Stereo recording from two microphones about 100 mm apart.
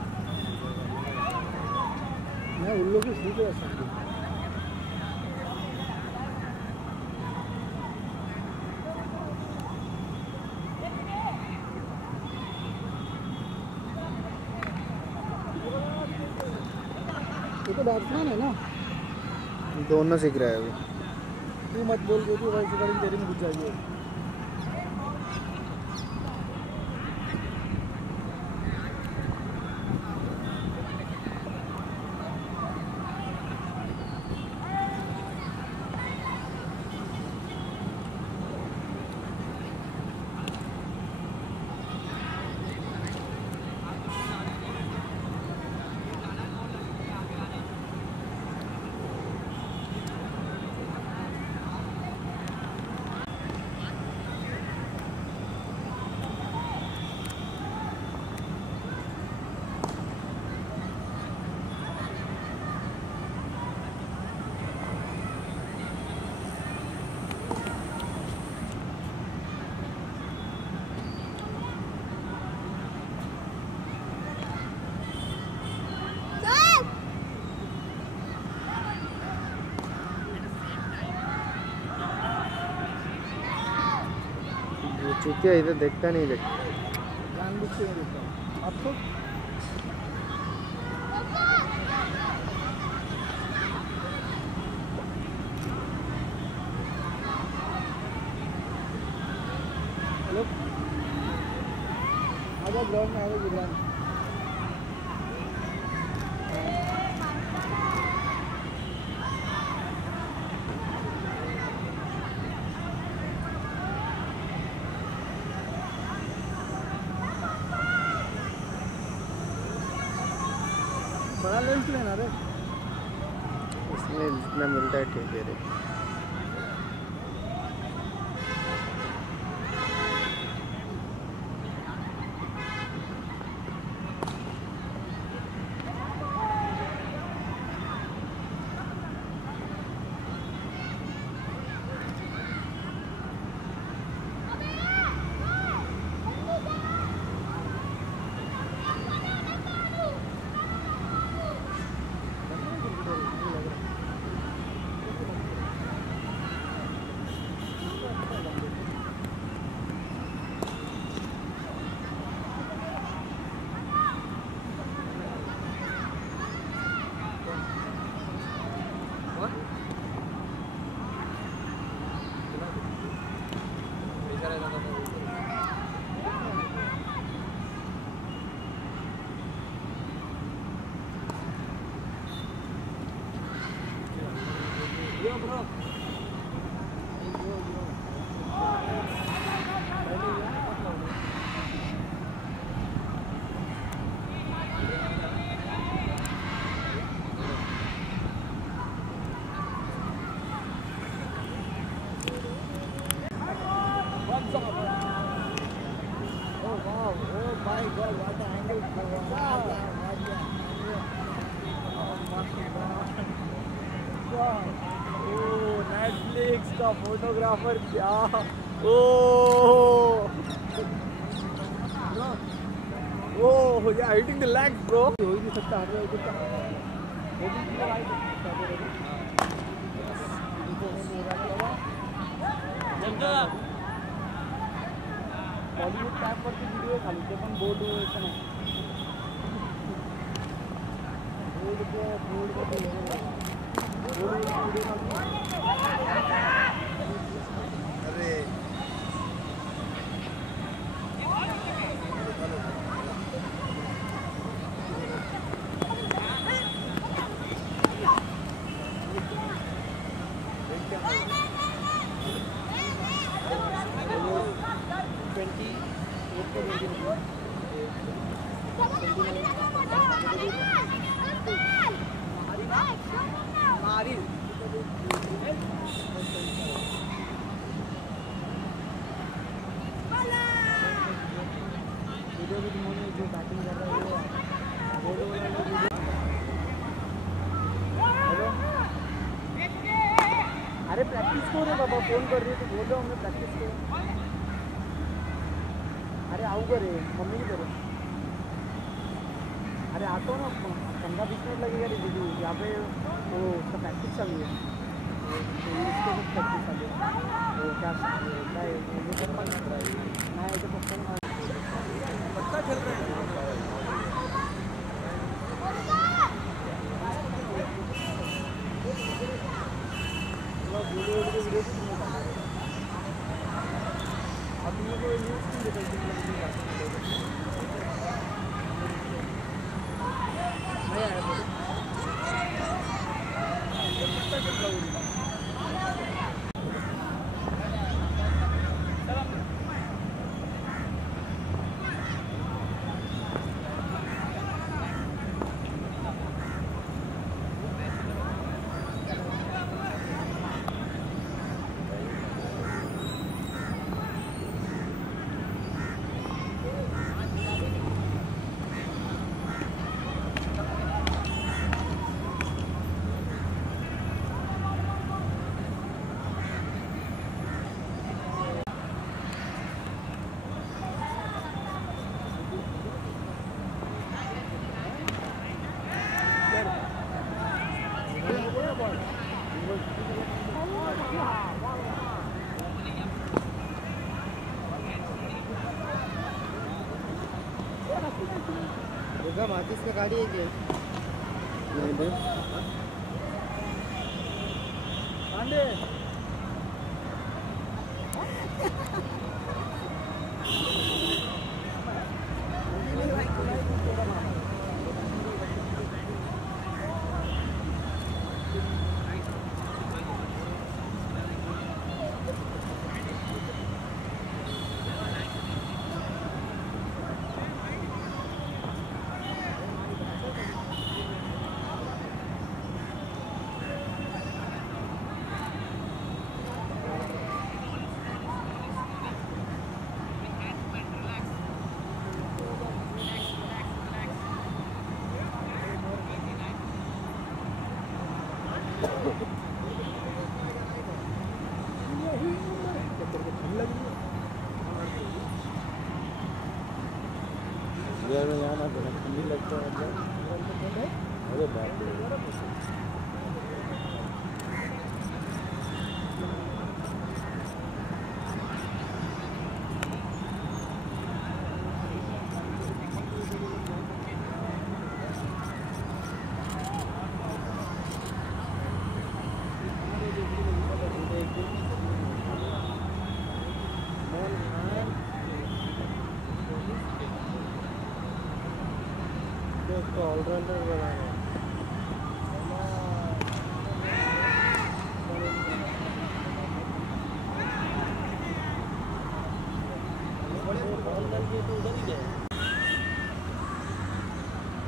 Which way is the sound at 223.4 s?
60° right (ahead or behind).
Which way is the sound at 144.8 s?
55° right (ahead or behind).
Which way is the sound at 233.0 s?
65° right (ahead or behind).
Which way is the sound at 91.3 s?
45° right (ahead or behind).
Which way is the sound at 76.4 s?
40° right (ahead or behind).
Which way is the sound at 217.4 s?
70° right (ahead or behind).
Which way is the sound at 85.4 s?
10° right (ahead or behind).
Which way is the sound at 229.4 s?
5° left (ahead or behind).